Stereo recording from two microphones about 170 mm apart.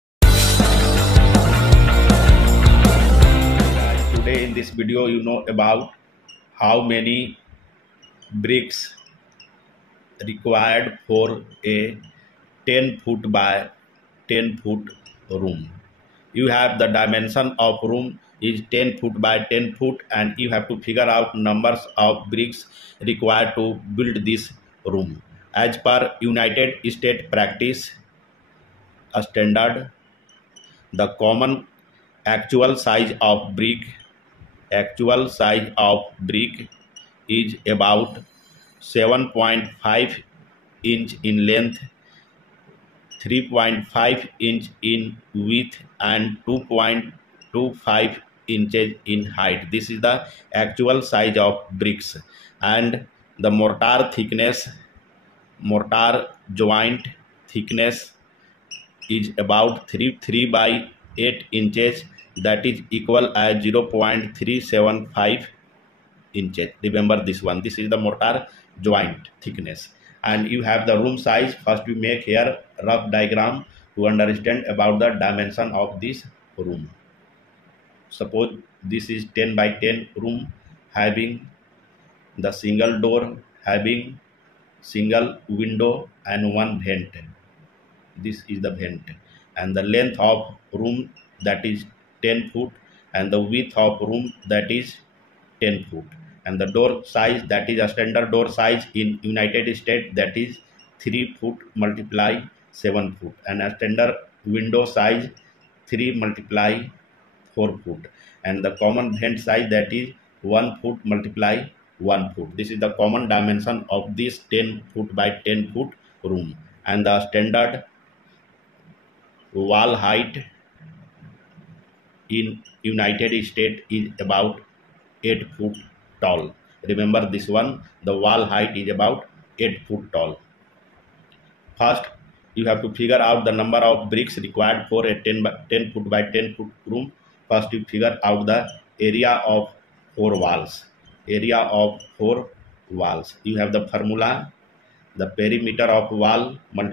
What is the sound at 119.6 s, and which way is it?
Speech, 45° left (ahead or behind).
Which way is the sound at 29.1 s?
40° left (ahead or behind).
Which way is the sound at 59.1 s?
35° left (ahead or behind).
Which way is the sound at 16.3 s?
50° left (ahead or behind).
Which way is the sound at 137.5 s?
50° left (ahead or behind).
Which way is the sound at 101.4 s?
60° left (ahead or behind).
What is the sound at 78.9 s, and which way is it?
Speech, 50° left (ahead or behind).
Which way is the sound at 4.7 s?
60° left (ahead or behind).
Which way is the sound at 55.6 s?
40° left (ahead or behind).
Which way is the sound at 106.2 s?
50° left (ahead or behind).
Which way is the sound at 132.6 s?
45° left (ahead or behind).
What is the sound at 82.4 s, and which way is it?
Speech, 50° left (ahead or behind).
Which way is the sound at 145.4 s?
45° left (ahead or behind).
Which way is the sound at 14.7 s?
55° left (ahead or behind).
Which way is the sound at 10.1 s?
55° left (ahead or behind).